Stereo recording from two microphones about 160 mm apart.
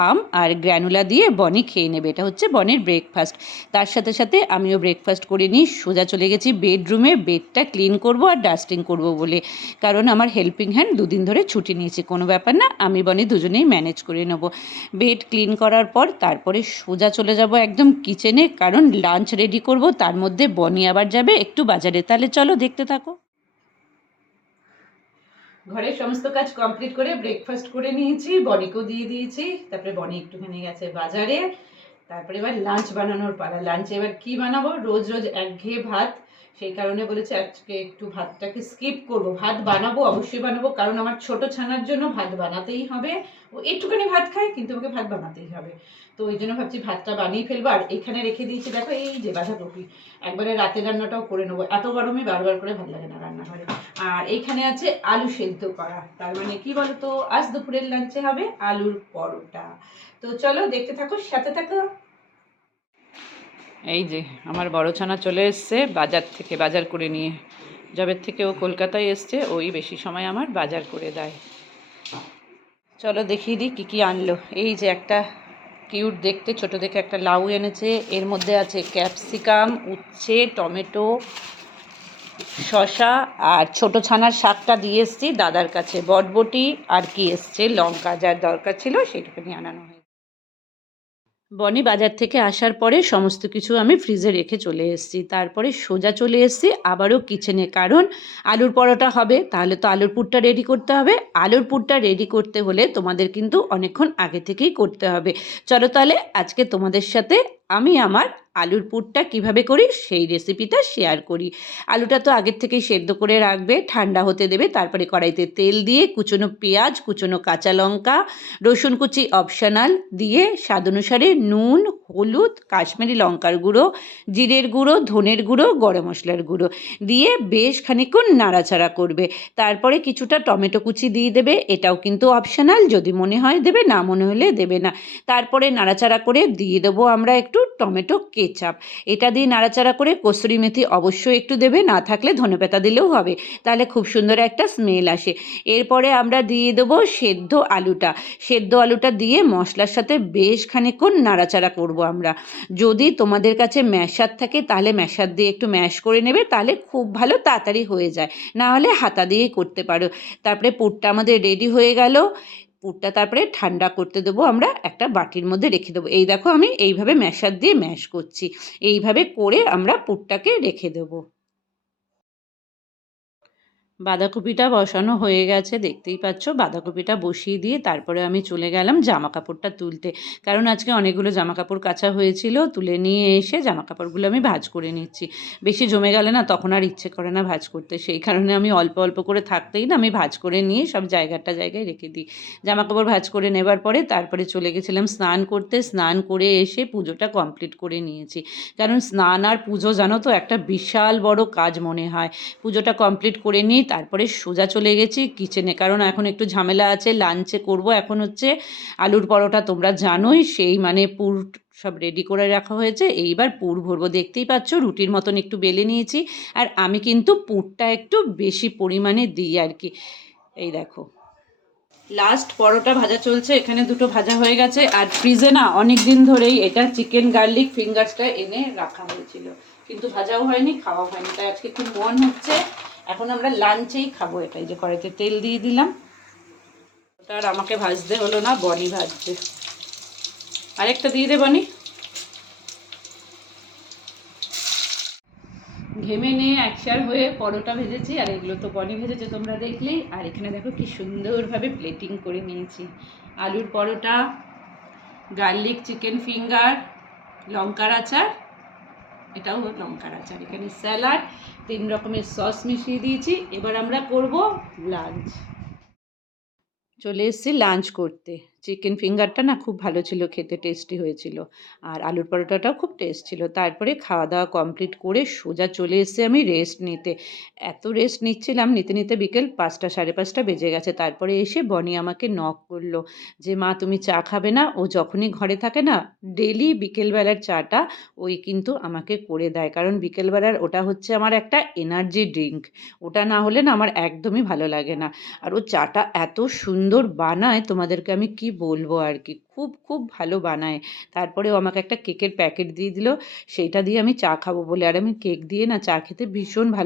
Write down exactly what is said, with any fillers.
আম আর গ্র্যানুলা দিয়ে বনি খেয়ে নেবে। এটা হচ্ছে বনির ব্রেকফাস্ট। তার সাথে সাথে আমিও ব্রেকফাস্ট করে নিই, সোজা চলে গেছি বেডরুমে বেডটা ক্লিন করব আর ডাস্টিং করব বলে, কারণ আমার হেল্পিং হ্যান্ড দুদিন ধরে ছুটি নিয়েছি। কোনো ব্যাপার না, আমি বনি দুজনেই ম্যানেজ করে নেব। বেড ক্লিন করার পর তারপরে সোজা চলে যাব একদম কিচেনে, কারণ লাঞ্চ রেডি করব। তার মধ্যে বনি আবার যাবে একটু বাজারে। তাহলে চলো দেখতে থাকো। ঘরের সমস্ত কাজ কমপ্লিট করে ব্রেকফাস্ট করে নিয়েছি, বনিকেও দিয়ে দিয়েছি। তারপরে বনি একটুখানি গেছে বাজারে। তারপরে এবার লাঞ্চ বানানোর পালা। লাঞ্চে এবার কি বানাবো? রোজ রোজ একঘেয়ে ভাত, সেই কারণে বলেছে আজকে একটু ভাতটাকে স্কিপ করব। ভাত বানাবো, অবশ্যই বানাবো, কারণ আমার ছোট ছানার জন্য ভাত বানাতেই হবে। ও একটুখানি ভাত খায়, কিন্তু ওকে ভাত বানাতেই হবে। তো ওই জন্য ভাবছি ভাতটা বানিয়ে ফেলবো। আর এখানে রেখে দিয়েছি দেখো এই যে বাঁধাকপি, একবারে রাতের রান্নাটাও করে নেবো। এত গরমে বারবার করে ভালো লাগে না রান্না করে। আর এইখানে আছে আলু সেদ্ধ করা, তার মানে কি বলতো আজ দুপুরের লাঞ্চে হবে আলুর পরোটা। তো চলো দেখতে থাকো, সাথে থাকো। এই যে আমার বড় ছানা চলে এসছে বাজার থেকে, বাজার করে নিয়ে। যবের থেকে ও কলকাতায় এসছে, ওই বেশি সময় আমার বাজার করে দেয়। চলো দেখিয়ে দিই কী কী আনলো। এই যে একটা কিউট দেখতে ছোটো দেখে একটা লাউ এনেছে, এর মধ্যে আছে ক্যাপসিকাম, উচ্ছে, টমেটো, শসা, আর ছোটো ছানার শাকটা দিয়ে এসছি দাদার কাছে, বটবটি আর কি এসছে লঙ্কা, যার দরকার ছিল সেইটুকুনি আনানো হয়েছে। বনি বাজার থেকে আসার পরে সমস্ত কিছু আমি ফ্রিজে রেখে চলে এসেছি। তারপরে সোজা চলে এসেছি আবারও কিচেনে, কারণ আলুর পরোটা হবে, তাহলে তো আলুর পুরটা রেডি করতে হবে। আলুর পুরটা রেডি করতে হলে তোমাদের কিন্তু অনেকক্ষণ আগে থেকেই করতে হবে। চলো তাহলে আজকে তোমাদের সাথে আমি আমার আলুর পুরটা কিভাবে করি সেই রেসিপিটা শেয়ার করি। আলুটা তো আগের থেকেই সেদ্ধ করে রাখবে, ঠান্ডা হতে দেবে। তারপরে কড়াইতে তেল দিয়ে কুচনো পেঁয়াজ, কুচনো কাঁচা লঙ্কা, রসুন কুচি অপশনাল দিয়ে স্বাদ অনুসারে নুন, হলুদ, কাশ্মীরি লঙ্কার গুঁড়ো, জিরের গুঁড়ো, ধনের গুঁড়ো, গরম মশলার গুঁড়ো দিয়ে বেশ খানিকক্ষণ নাড়াচাড়া করবে। তারপরে কিছুটা টমেটো কুচি দিয়ে দেবে, এটাও কিন্তু অপশনাল, যদি মনে হয় দেবে, না মনে হলে দেবে না। তারপরে নাড়াচাড়া করে দিয়ে দেবো আমরা একটু টমেটো কেচাপ। এটা দিয়ে নাড়াচাড়া করে কসুরি মেথি অবশ্যই একটু দেবে, না থাকলে ধনেপাতা দিলেও হবে, তাহলে খুব সুন্দর একটা স্মেল আসে। এরপরে আমরা দিয়ে দেবো সেদ্ধ আলুটা। সেদ্ধ আলুটা দিয়ে মশলার সাথে বেশ খানিকক্ষণ নাড়াচাড়া করব আমরা। যদি তোমাদের কাছে ম্যাশার থাকে তাহলে ম্যাশার দিয়ে একটু ম্যাশ করে নেবে, তাহলে খুব ভালো তাড়াতাড়ি হয়ে যায়, না হলে হাতা দিয়েই করতে পারো। তারপরে পুরটা আমাদের রেডি হয়ে গেল। পুরটা তারপরে ঠান্ডা করতে দেবো, আমরা একটা বাটির মধ্যে রেখে দেবো। এই দেখো আমি এইভাবে ম্যাশার দিয়ে ম্যাশ করছি, এইভাবে করে আমরা পুরটাকে রেখে দেবো। বাঁধাকপিটা বসানো হয়ে গেছে, দেখতেই পাচ্ছ। বাঁধাকপিটা বসিয়ে দিয়ে তারপরে আমি চলে গেলাম জামা কাপড়টা তুলতে, কারণ আজকে অনেকগুলো জামা কাপড় কাচা হয়েছিল। তুলে নিয়ে এসে জামা কাপড়গুলো আমি ভাঁজ করে নিচ্ছি। বেশি জমে গেলে না তখন আর ইচ্ছে করে না ভাঁজ করতে, সেই কারণে আমি অল্প অল্প করে থাকতেই না আমি ভাঁজ করে নিয়ে সব জায়গাটা জায়গায় রেখে দিই। জামা কাপড় ভাঁজ করে নেবার পরে তারপরে চলে গেছিলাম স্নান করতে। স্নান করে এসে পুজোটা কমপ্লিট করে নিয়েছি, কারণ স্নান আর পুজো জানো তো একটা বিশাল বড় কাজ মনে হয়। পুজোটা কমপ্লিট করে নিই, তারপরে সোজা চলে গেছি কিচেনে, কারণ এখন একটু ঝামেলা আছে। লাঞ্চে করব এখন হচ্ছে আলুর পরোটা, তোমরা জানোই, সেই মানে পুর সব রেডি করে রাখা হয়েছে। এইবার পুর ভরবো, দেখতেই পাচ্ছ রুটির মতন একটু বেলে নিয়েছি। আর আমি কিন্তু পুরটা একটু বেশি পরিমাণে দিই আর কি। এই দেখো লাস্ট পরোটা ভাজা চলছে, এখানে দুটো ভাজা হয়ে গেছে। আর ফ্রিজে না অনেক দিন ধরেই এটা চিকেন গার্লিক ফিঙ্গার্সটা এনে রাখা হয়েছিল, কিন্তু ভাজাও হয়নি, খাওয়া হয়নি, তাই আজকে খুব মন হচ্ছে। এখন আমরা লাঞ্চেই খাবো এটাই। যে কড়াইতে তেল দিয়ে দিলাম, ওটা আর আমাকে ভাজতে হলো না, বনি ভাজছে। আরেকটা দিয়ে দে বনি। ঘেমে নিয়ে একসার হয়ে পরোটা ভেজেছি, আর এগুলো তো বনি ভেজেছে তোমরা দেখলেই। আর এখানে দেখো কি সুন্দরভাবে প্লেটিং করে নিয়েছি। আলুর পরোটা, গার্লিক চিকেন ফিঙ্গার, লঙ্কার আচার, এটাও লঙ্কার আচার, এখানে স্যালাড, তিন রকমের সস মিশিয়ে দিয়েছি। এবার আমরা করব লাঞ্চ। চলে এসেছি লাঞ্চ করতে। চিকেন ফিঙ্গারটা না খুব ভালো ছিল, খেতে টেস্টি হয়েছিল, আর আলুর পরোটাটাও খুব টেস্ট ছিল। তারপরে খাওয়া দাওয়া কমপ্লিট করে সোজা চলে এসেছি আমি রেস্ট নিতে। এত রেস্ট নিচ্ছিলাম, নিতে নিতে বিকেল পাঁচটা সাড়ে পাঁচটা বেজে গেছে। তারপরে এসে বনি আমাকে নক করলো যে মা তুমি চা খাবে না? ও যখনই ঘরে থাকে না ডেলি বিকেলবেলার চাটা ওই কিন্তু আমাকে করে দেয়, কারণ বিকেলবেলার ওটা হচ্ছে আমার একটা এনার্জি ড্রিঙ্ক। ওটা না হলে না আমার একদমই ভালো লাগে না। আর ও চাটা এত সুন্দর বানায়, তোমাদেরকে আমি কি বলবো আর কি, খুব খুব ভালো বানায়। তারপরে ও আমাকে একটা কেকের প্যাকেট দিয়ে দিল, সেইটা দিয়ে আমি চা খাবো বলে। আর আমি কেক দিয়ে না চা খেতে ভীষণ ভালো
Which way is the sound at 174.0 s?
25° left (ahead or behind).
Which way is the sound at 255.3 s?
90° right.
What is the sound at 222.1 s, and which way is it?
Speech, 60° left (ahead or behind).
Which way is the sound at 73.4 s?
40° right (ahead or behind).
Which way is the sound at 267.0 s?
25° left (ahead or behind).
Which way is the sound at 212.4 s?
20° left (ahead or behind).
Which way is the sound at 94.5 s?
25° left (ahead or behind).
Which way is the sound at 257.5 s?
90° right.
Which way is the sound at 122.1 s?
20° left (ahead or behind).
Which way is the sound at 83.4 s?
15° right (ahead or behind).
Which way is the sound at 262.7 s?
70° right (ahead or behind).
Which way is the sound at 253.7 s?
55° right (ahead or behind).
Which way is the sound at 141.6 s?
15° left (ahead or behind).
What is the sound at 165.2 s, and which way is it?
Speech, 20° left (ahead or behind).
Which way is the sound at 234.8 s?
35° left (ahead or behind).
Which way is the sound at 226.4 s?
10° right (ahead or behind).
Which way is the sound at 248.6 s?
20° right (ahead or behind).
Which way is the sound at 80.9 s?
10° right (ahead or behind).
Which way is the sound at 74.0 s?
Centre (ahead or behind).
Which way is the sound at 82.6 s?
5° left (ahead or behind).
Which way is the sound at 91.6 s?
25° left (ahead or behind).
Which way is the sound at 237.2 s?
10° left (ahead or behind).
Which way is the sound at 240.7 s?
5° left (ahead or behind).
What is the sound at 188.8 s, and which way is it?
Speech, 25° left (ahead or behind).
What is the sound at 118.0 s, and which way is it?
A woman's voice, 20° left (ahead or behind).